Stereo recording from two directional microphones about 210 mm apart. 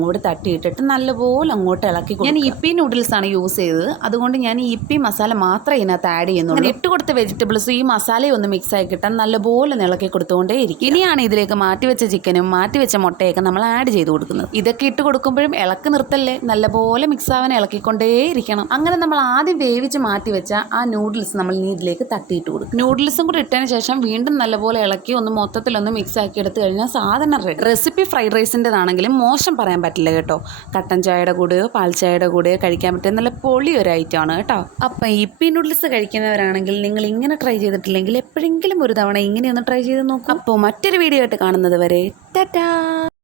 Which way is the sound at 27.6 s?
45° right (ahead or behind).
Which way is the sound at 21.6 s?
10° right (ahead or behind).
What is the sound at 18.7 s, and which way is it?
A woman's voice, 15° right (ahead or behind).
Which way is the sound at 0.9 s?
30° right (ahead or behind).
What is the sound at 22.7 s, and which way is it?
Speech, 35° right (ahead or behind).